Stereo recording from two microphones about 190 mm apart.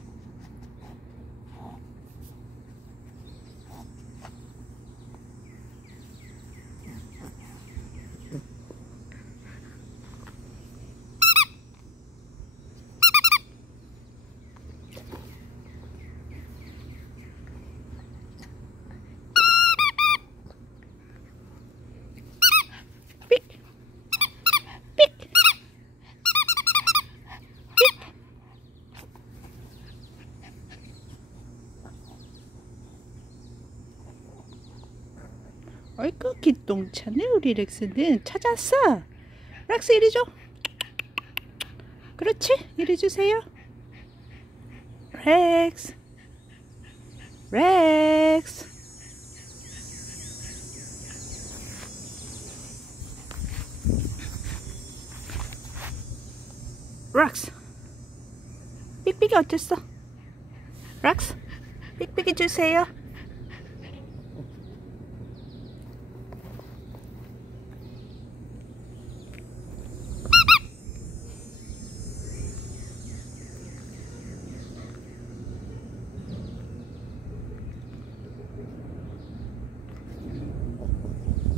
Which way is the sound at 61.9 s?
Centre (ahead or behind).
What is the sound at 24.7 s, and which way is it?
Squeak, 5° right (ahead or behind).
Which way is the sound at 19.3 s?
Centre (ahead or behind).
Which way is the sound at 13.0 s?
15° right (ahead or behind).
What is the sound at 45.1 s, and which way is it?
Speech, centre (ahead or behind).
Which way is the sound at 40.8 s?
5° right (ahead or behind).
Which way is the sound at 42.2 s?
Centre (ahead or behind).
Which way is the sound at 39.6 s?
5° right (ahead or behind).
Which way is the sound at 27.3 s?
5° right (ahead or behind).